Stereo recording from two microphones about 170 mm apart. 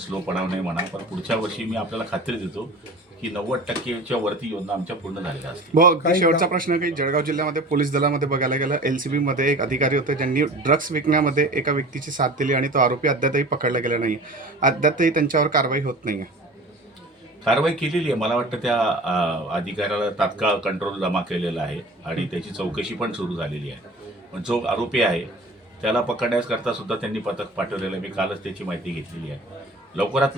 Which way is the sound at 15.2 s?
55° right (ahead or behind).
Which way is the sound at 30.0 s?
5° right (ahead or behind).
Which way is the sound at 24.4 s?
5° right (ahead or behind).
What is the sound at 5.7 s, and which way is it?
Speech, 55° right (ahead or behind).